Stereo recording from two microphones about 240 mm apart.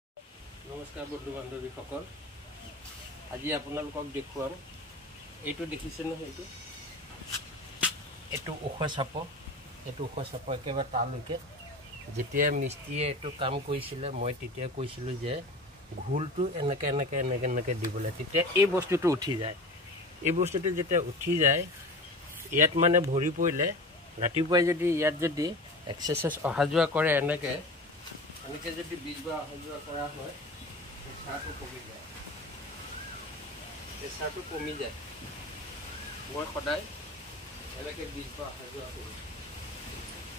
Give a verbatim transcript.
নমস্কাৰ বন্ধু বান্ধৱীসকল, আজি আপোনালোকক দেখুৱাম এইটো দেখিছে নহয়, এইটো এইটো ওখ চাপ, এইটো ওখ চাপ একেবাৰে তালৈকে। যেতিয়া মিস্ত্ৰীয়ে এইটো কাম কৰিছিলে মই তেতিয়া কৈছিলোঁ যে ঘোলটো এনেকৈ এনেকৈ এনেকৈ এনেকৈ দিবলৈ, তেতিয়া এই বস্তুটো উঠি যায়। এই বস্তুটো যেতিয়া উঠি যায় ইয়াত মানে ভৰি পৰিলে ৰাতিপুৱাই যদি ইয়াত যদি এক্সাৰচাইজ অহা যোৱা কৰে, এনেকৈ এনেকৈ যদি বিছ বাৰ অহা যোৱা কৰা হয় প্ৰেছাৰটো কমি যায়, প্ৰেছাৰটো কমি যায়। মই সদায় এনেকৈ বিছ বাৰ অহা যোৱা কৰোঁ।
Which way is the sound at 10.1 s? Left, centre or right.
Right.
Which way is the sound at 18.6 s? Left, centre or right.
Centre.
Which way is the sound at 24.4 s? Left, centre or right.
Centre.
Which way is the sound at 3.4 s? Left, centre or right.
Centre.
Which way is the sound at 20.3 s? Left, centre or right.
Right.